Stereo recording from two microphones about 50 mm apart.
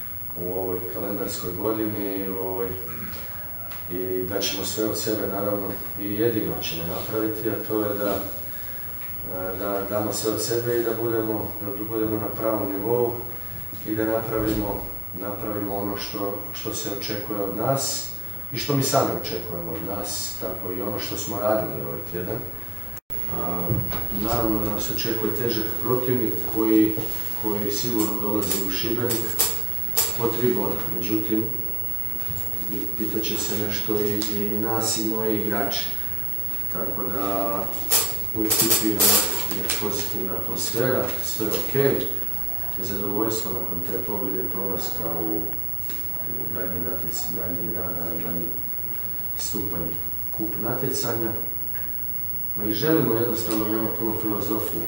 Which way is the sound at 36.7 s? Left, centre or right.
Centre.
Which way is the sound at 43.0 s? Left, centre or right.
Centre.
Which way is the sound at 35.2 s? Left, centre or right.
Centre.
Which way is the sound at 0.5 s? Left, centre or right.
Centre.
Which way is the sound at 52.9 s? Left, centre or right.
Centre.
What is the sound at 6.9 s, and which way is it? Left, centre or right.
A man's voice, centre.